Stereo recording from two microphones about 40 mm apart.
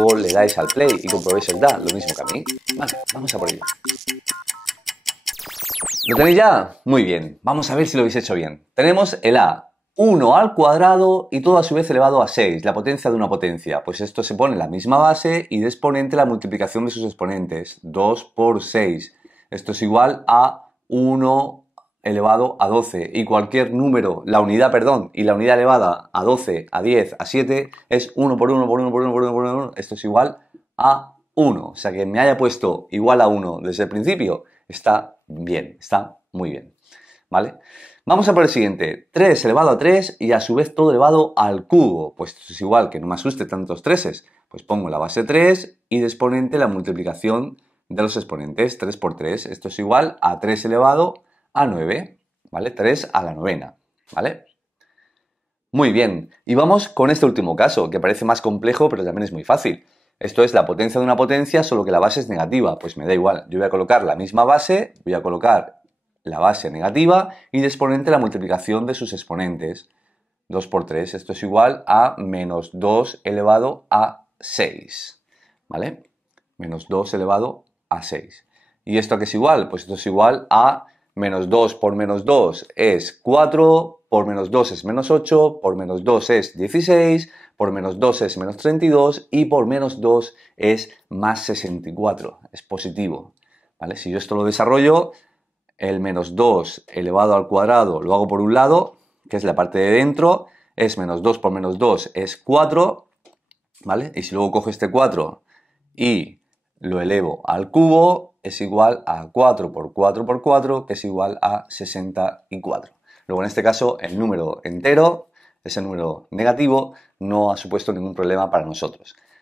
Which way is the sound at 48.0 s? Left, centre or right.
Right.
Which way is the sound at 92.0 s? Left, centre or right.
Right.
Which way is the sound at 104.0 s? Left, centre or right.
Right.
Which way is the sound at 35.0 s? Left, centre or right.
Centre.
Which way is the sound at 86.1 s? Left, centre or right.
Centre.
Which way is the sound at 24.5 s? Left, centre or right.
Right.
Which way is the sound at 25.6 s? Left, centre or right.
Centre.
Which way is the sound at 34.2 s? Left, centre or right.
Right.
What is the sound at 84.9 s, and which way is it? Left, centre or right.
Speech, right.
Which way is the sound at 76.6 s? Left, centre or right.
Right.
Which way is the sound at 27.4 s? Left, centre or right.
Centre.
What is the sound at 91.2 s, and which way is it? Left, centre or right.
Speech, centre.